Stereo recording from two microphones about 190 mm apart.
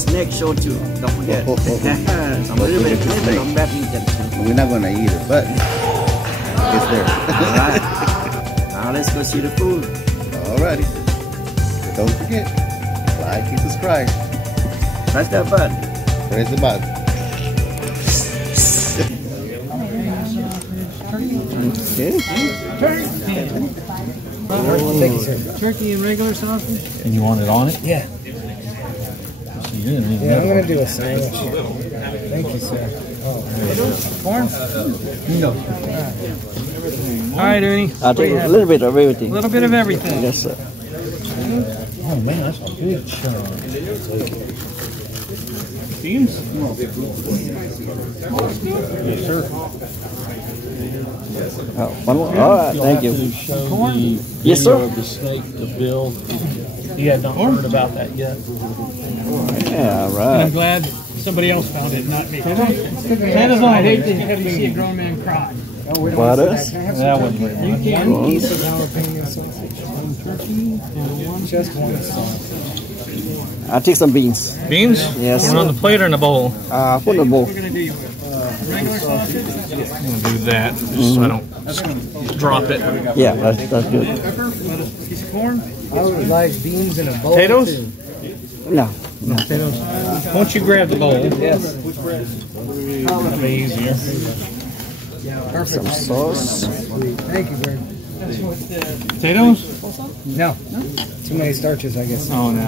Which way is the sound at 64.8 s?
55° left (ahead or behind).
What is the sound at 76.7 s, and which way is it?
Speech, 15° left (ahead or behind).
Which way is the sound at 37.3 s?
5° right (ahead or behind).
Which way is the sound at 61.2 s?
30° left (ahead or behind).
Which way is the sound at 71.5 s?
55° left (ahead or behind).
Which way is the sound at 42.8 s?
40° left (ahead or behind).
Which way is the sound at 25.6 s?
40° right (ahead or behind).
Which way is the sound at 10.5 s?
Centre (ahead or behind).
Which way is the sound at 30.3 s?
45° left (ahead or behind).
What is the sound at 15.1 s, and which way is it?
Speech, 10° right (ahead or behind).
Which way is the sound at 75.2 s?
15° left (ahead or behind).